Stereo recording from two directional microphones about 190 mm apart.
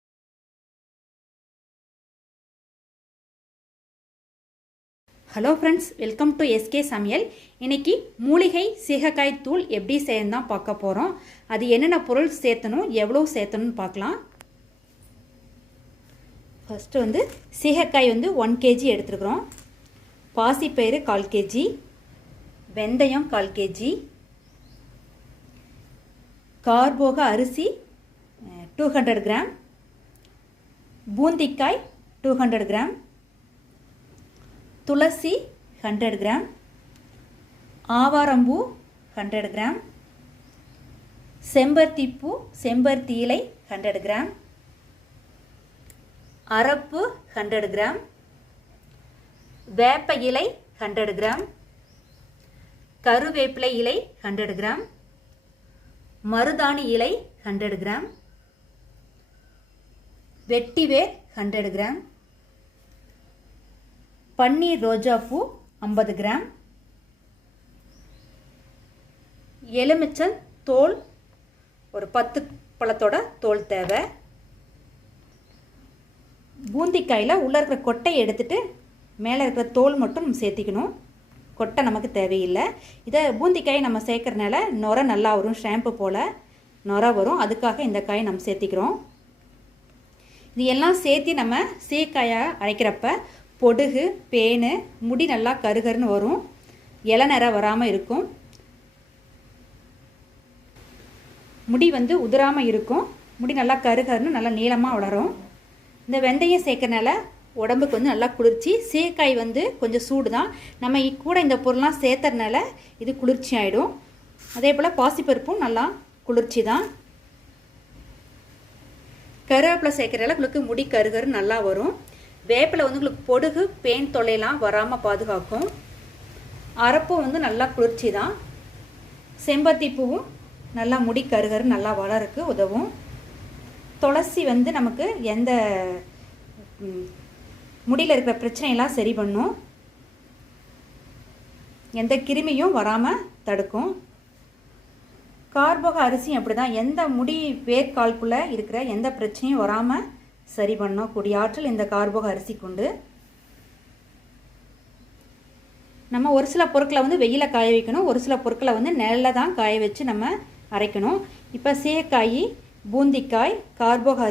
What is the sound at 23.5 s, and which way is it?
A woman's voice, 5° left (ahead or behind).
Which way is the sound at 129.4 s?
Centre (ahead or behind).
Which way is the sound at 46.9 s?
Centre (ahead or behind).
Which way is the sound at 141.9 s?
5° left (ahead or behind).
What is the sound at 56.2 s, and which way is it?
A woman's voice, 10° left (ahead or behind).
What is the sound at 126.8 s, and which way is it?
A woman's voice, 5° left (ahead or behind).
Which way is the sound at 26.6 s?
5° left (ahead or behind).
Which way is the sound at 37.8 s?
Centre (ahead or behind).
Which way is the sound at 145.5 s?
5° left (ahead or behind).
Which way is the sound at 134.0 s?
5° left (ahead or behind).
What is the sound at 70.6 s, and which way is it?
A woman's voice, 5° left (ahead or behind).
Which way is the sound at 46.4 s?
Centre (ahead or behind).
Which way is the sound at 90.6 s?
Centre (ahead or behind).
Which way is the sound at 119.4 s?
5° left (ahead or behind).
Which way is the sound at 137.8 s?
Centre (ahead or behind).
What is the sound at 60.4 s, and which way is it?
A woman's voice, 15° left (ahead or behind).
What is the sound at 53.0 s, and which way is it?
A woman's voice, 5° left (ahead or behind).